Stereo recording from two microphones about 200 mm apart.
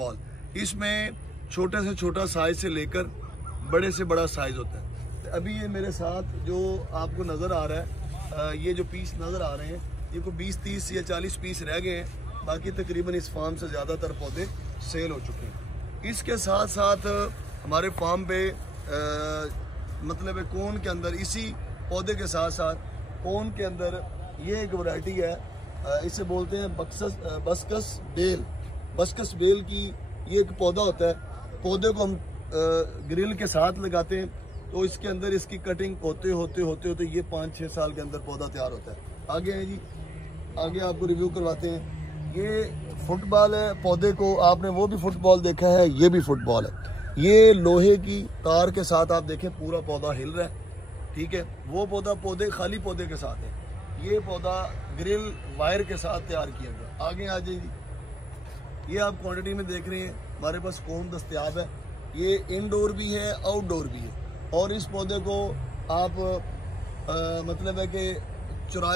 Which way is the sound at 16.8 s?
5° right (ahead or behind).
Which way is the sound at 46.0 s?
20° left (ahead or behind).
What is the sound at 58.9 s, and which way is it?
A man's voice, 10° left (ahead or behind).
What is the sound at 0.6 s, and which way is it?
Speech, centre (ahead or behind).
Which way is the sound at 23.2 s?
10° left (ahead or behind).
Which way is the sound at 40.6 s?
20° left (ahead or behind).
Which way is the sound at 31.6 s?
20° left (ahead or behind).